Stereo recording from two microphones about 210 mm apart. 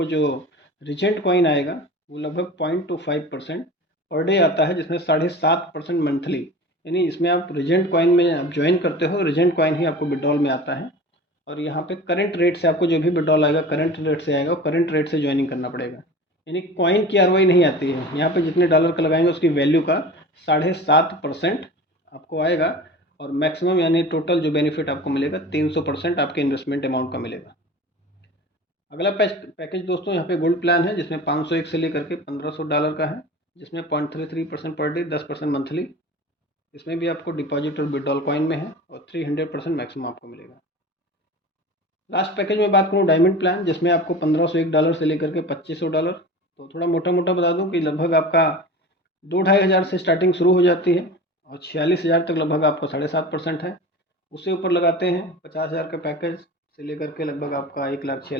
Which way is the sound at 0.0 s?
55° left (ahead or behind).